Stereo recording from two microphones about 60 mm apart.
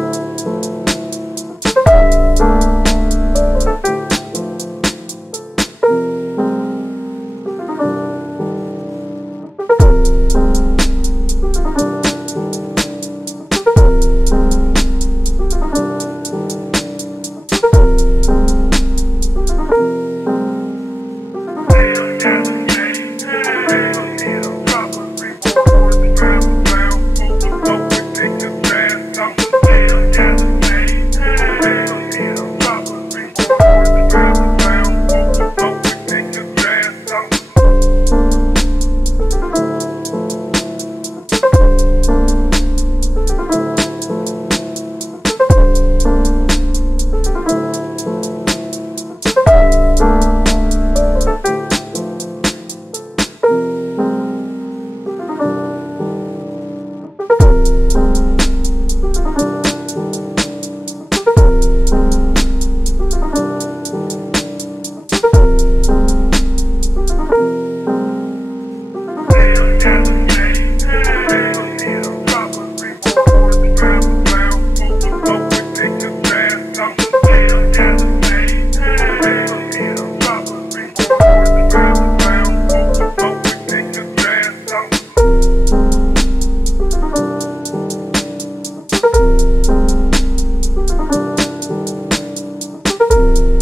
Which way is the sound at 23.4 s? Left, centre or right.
Left.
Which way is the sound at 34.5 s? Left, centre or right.
Centre.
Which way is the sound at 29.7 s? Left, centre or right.
Left.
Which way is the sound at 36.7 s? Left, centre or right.
Left.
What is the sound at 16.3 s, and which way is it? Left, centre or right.
Music, centre.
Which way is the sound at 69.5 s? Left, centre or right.
Left.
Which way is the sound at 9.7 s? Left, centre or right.
Centre.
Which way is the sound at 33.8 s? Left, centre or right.
Left.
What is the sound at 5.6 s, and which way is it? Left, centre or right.
Music, centre.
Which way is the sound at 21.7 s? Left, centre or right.
Left.